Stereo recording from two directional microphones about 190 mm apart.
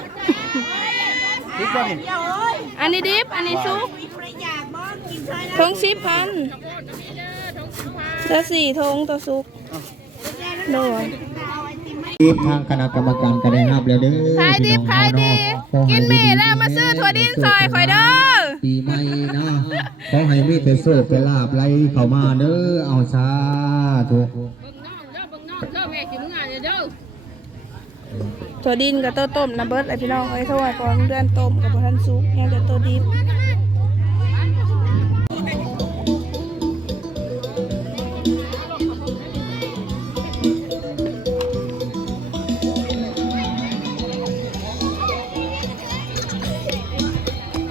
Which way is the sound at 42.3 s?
65° right (ahead or behind).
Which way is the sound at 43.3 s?
40° right (ahead or behind).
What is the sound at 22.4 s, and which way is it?
Speech, 30° left (ahead or behind).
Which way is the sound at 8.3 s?
30° right (ahead or behind).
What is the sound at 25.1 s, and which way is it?
Speech, 60° right (ahead or behind).